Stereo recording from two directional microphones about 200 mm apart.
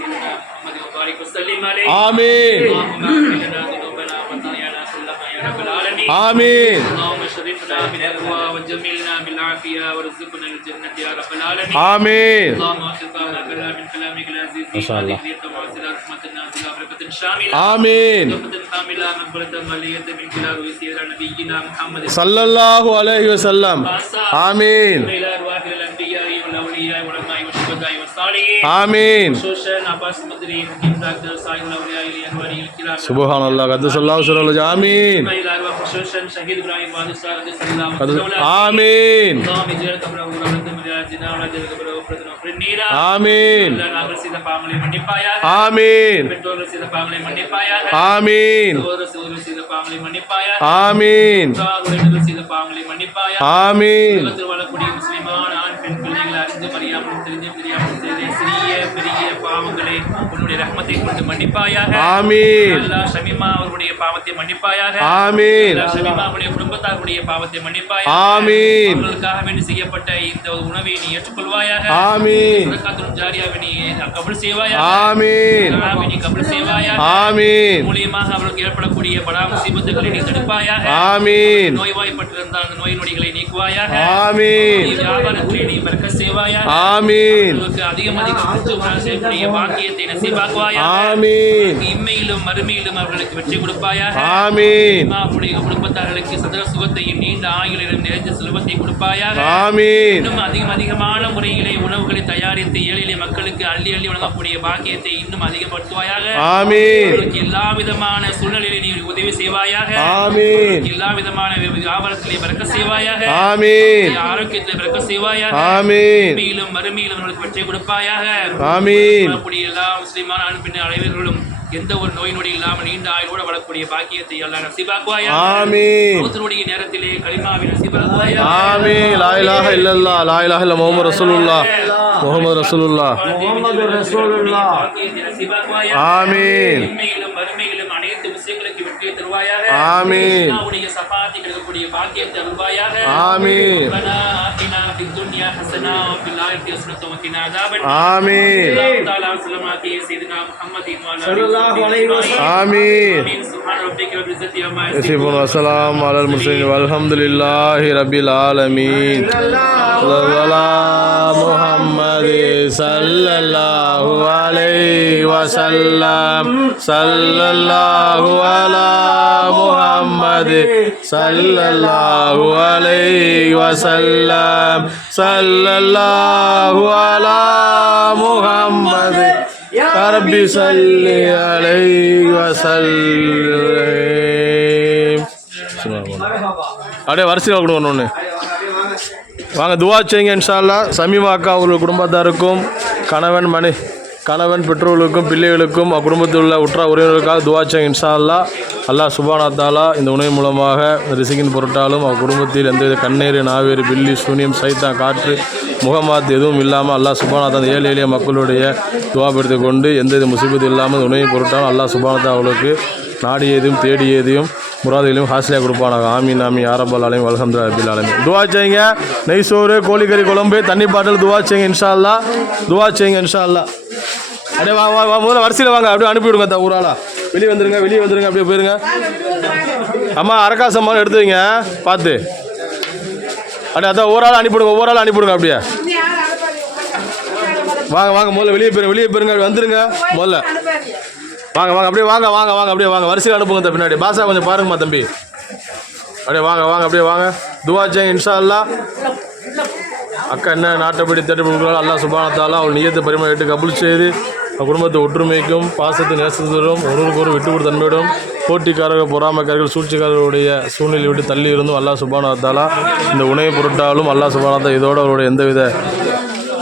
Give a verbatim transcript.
آمين آمين اللهم شرفنا بالتقوى وجملنا بالعافية ورزقنا الجنة يا رب العالمين آمين اللهم اغفر لنا من كلامك العزيز ما شاء الله رحمة نازلة بركة شاملة آمين رحمة كاملة مقبولة مالية من خلال وسيلة نبينا محمد صلى الله عليه وسلم آمين إلى أرواح الأنبياء والأولياء والعلماء والشهداء والصالحين آمين شوشن عباس مدري حكيم دكتور صالح الأولياء الأنوار الكرام سبحان الله قدس الله سره آمين إلى أرواح شوشن شهيد إبراهيم وعلي صالح السلام آمين اللهم اجعل قبره روضة من رياض الجنة واجعل قبره وفرة من النيران آمين الله رسيد பாவங்களை மன்னிப்பாயாக ஆமென் பெற்றோர்கள் செய்த பாவங்களை மன்னிப்பாயாக ஆமென் சகோதரர்கள் செய்த பாவங்களை மன்னிப்பாயாக ஆமென் சகோதரர்கள் செய்த பாவங்களை மன்னிப்பாயாக ஆமென் உலகத்தில் வாழக்கூடிய முஸ்லிமான ஆண் பெண் பிள்ளைகளை அறிந்து மரியாமல் தெரிந்து தெரியாமல் செய்த சிறிய பெரிய பாவங்களை உன்னுடைய ரஹ்மத்தை கொண்டு மன்னிப்பாயாக ஆமென் அல்லாஹ் ஷமீமா அவருடைய பாவத்தை மன்னிப்பாயாக ஆமென் அல்லாஹ் ஷமீமா அவருடைய குடும்பத்தாருடைய பாவத்தை மன்னிப்பாயாக ஆமென் அவர்களுக்காக வேண்டி செய்யப்பட்ட இந்த உணவை நீ ஏற்றுக்கொள்வாயாக ஆமென் சதகாத்துல் ஜாரியாவை நீ கபூல் செய்வாயாக ஆமென் ஆமென் நீ கபூல் செய்வாயாக ஆமென் மூலமாக அவர்களுக்கு ஏற்படக்கூடிய பலா முசீபத்துகளை நீ தடுப்பாயாக ஆமென் நோய்வாய்ப்பட்டிருந்தால் அந்த நோய் நொடிகளை நீக்குவாயாக ஆமென் வியாபாரத்தை நீ பரக்கத் செய்வாயாக ஆமென் அவர்களுக்கு அதிகம் அதிகம் உற்சாகம் செய்யக்கூடிய பாக்கியத்தை நசீபாக்குவாயாக ஆமென் இம்மையிலும் மறுமையிலும் அவர்களுக்கு வெற்றி கொடுப்பாயாக ஆமென் அவருடைய குடும்பத்தார்களுக்கு சதா சுகத்தையும் நீண்ட ஆயுளிலும் நிறைந்த செல்வத்தை கொடுப்பாயாக ஆமென் இன்னும் அதிகம் அதிகமான முறையிலே உணவுகளை தயாரித்து ஏழைய மக்களுக்கு அள்ளி அள்ளி வழங்கக்கூடிய பாக்கியத்தை இன்னும் அதிகப்படுத்துவாயாக ஆமென் எல்லா விதமான சூழ்நிலையிலே நீ உதவி செய்வாயாக ஆமென் எல்லா விதமான வியாபாரத்திலே பரக்கத் செய்வாயாக ஆமென் ஆரோக்கியத்திலே பரக்கத் செய்வாயாக ஆமென் இம்மையிலும் மறுமையிலும் அவர்களுக்கு வெற்றி கொடுப்பாயாக ஆமென் அப்படி எல்லா முஸ்லிமான ஆண் பெண் அனைவர்களும் எந்த ஒரு நோய் நொடி இல்லாமல் நீண்ட ஆயுளோடு வாழக்கூடிய பாக்கியத்தை அல்லாஹ் நசீபாக்குவாயாக ஆமென் மௌத்துடைய நேரத்திலே கலிமாவை நசீபாக்குவாயாக ஆமென் லா இலாஹ இல்லல்லாஹ் லா இலாஹ இல்ல முஹம்மது ரசூலுல்லாஹ் முஹம்மது ரசூலுல்லாஹ் முஹம்மது ரசூலுல்லாஹ் ஆமென் இம்மையிலும் மறுமையிலும் அனைத்து விஷயங்களுக்கு வெற்றியை தருவாயாக ஆமென் உன்னுடைய சஃபாத்தி கிடைக்கக்கூடிய பாக்கியத்தை அருள்வாயாக ஆமென் ரப்பனா ஆத்தினா ஃபித் துன்யா ஹஸனா வ ஃபில் ஆখিরাতি ஹஸனத்தன் வ கினா அஸாபன் ஆமென் அல்லாஹ் தஆலா ஸல்லல்லாஹு சையதுனா முஹம்மதின் வ ஸல்லல்லாஹு அலைஹி வஸல்லம் ஆமென் சுப்ஹான ரப்பிக ரப்பில் இஸ்ஸத்தி அம்மா யசிஃபூன் வ ஸலாமுன் அலல் முர்ஸலீன் வல்ஹம்துலில்லாஹி ரப்பில் ஆலமீன் ஸல்லல்லாஹு முஹம்மதி ஸல்லல்லாஹு அலைஹி வஸல்லம் ஸல்லல்லாஹு அலா முஹம்மதி ஸல்லல்லாஹு அலைஹி வஸல்லம் ஸல்லல்லாஹு அலா முஹம்மதி யா ரப்பி ஸல்லி அலைஹி வஸல்லம் அப்படியே வரிசையில் கொடுக்கணும் ஒன்று வாங்க துவா செய்யுங்க இன்ஷா அல்லாஹ் சமீமா அக்கா அவர்கள் குடும்பத்தாருக்கும் கணவன் மனை கணவன் பெற்றோர்களுக்கும் பிள்ளைகளுக்கும் அக்குடும்பத்தில் உள்ள உற்ற உறவினர்களுக்காக துவா செய்யுங்க இன்ஷா அல்லாஹ் அல்லாஹ் சுப்ஹானஹு வ தஆலா இந்த உணவு மூலமாக ரிசிகின் பொருட்டாலும் அக்குடும்பத்தில் எந்தவித கண்ணீர் நாவேறு பில்லி சூனியம் சைத்தான் காற்று முகமாத்து எதுவும் இல்லாமல் அல்லாஹ் சுப்ஹானஹு வ தஆலா ஏழை எளிய மக்களுடைய துவா பெடுத்து கொண்டு எந்தவித முசீபத்து இல்லாமல் உணவை பொருட்டாலும் அல்லாஹ் சுப்ஹானஹு வ தஆலா அவர்களுக்கு நாடியதையும் தேடியதையும் முராதிகளையும் ஹாஸ்லியாக கொடுப்பானாங்க ஆமீன் ஆமீன் யா ரப்பல் ஆலமீன் வல்ஹம்துலில்லாஹி ரப்பில் ஆலமீன் துவா செய்யுங்க நெய் சோறு கோழிக்கறி குழம்பு தண்ணி பாட்டில் துவா செய்யுங்க இன்ஷா அல்லாஹ் துவா செய்யுங்க இன்ஷா அல்லாஹ் அப்படியே வா வா முதல்ல வரிசையில் வாங்க அப்படியே அனுப்பிவிடுங்க த ஊராளா வெளியே வந்துருங்க வெளியே வந்துருங்க அப்படியே போயிருங்க அம்மா அரக்காசம்மா எடுத்து வைங்க பார்த்து அப்படியே அதான் ஒரு ஆள் அனுப்பிவிடுங்க ஒவ்வொரு ஆள் அனுப்பிவிடுங்க அப்படியே வாங்க வாங்க முதல்ல வெளியே போயிருங்க வெளியே போயிருங்க அப்படி வந்துருங்க முதல்ல வாங்க வாங்க அப்படியே வாங்க வாங்க வாங்க அப்படியே வாங்க வரிசையில் அனுப்புங்க தம்பி பின்னாடி பாசா கொஞ்சம் பாருங்கம்மா தம்பி அப்படியே வாங்க வாங்க அப்படியே வாங்க துவா செய்யுங்க இன்ஷா அல்லாஹ் அக்கா என்ன நாட்டப்படி தட்டு கொடுக்குறாலும் அல்லாஹ் சுப்ஹானஹு வ தஆலா அவள் நியத்தை பரிமாணம் எட்டு கபூல் செய்து குடும்பத்தை ஒற்றுமைக்கும் பாசத்தை நேசத்திலும் ஒருவருக்கு ஒரு விட்டு கொடுத்த தன்மையிடும் போட்டிக்காரர்கள் பொறாமைக்காரர்கள் சூழ்ச்சிக்காரர்களுடைய சூழ்நிலை விட்டு தள்ளி இருந்தும் அல்லாஹ் சுப்ஹானஹு வ தஆலா இந்த உணவை பொருட்டாலும் அல்லாஹ் சுப்ஹானஹு வ தஆலா இதோடு அவருடைய எந்தவித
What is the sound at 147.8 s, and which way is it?
Mantra, 10° right (ahead or behind).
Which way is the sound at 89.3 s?
Centre (ahead or behind).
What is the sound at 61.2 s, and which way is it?
A man's voice, 5° right (ahead or behind).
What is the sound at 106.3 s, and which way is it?
Speech, centre (ahead or behind).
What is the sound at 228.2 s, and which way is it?
A man's voice, 30° left (ahead or behind).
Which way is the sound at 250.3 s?
20° right (ahead or behind).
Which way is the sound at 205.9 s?
Centre (ahead or behind).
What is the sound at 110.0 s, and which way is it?
A man's voice, 15° right (ahead or behind).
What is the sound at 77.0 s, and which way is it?
A man's voice, 5° left (ahead or behind).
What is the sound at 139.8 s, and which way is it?
Mantra, 15° right (ahead or behind).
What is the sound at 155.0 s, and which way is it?
Mantra, 10° right (ahead or behind).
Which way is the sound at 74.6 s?
Centre (ahead or behind).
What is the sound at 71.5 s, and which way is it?
Speech, 5° left (ahead or behind).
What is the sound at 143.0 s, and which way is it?
Mantra, 20° right (ahead or behind).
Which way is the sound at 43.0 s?
25° right (ahead or behind).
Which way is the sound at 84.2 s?
5° left (ahead or behind).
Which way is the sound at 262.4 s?
15° right (ahead or behind).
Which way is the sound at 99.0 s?
Centre (ahead or behind).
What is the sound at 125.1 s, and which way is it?
Speech, centre (ahead or behind).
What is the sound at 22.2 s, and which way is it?
A man's voice, 20° right (ahead or behind).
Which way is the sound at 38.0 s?
25° right (ahead or behind).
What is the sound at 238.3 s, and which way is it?
A man's voice, 45° left (ahead or behind).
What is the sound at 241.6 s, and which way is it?
Speech, 10° right (ahead or behind).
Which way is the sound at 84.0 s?
25° left (ahead or behind).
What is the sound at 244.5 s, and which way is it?
A man's voice, 25° right (ahead or behind).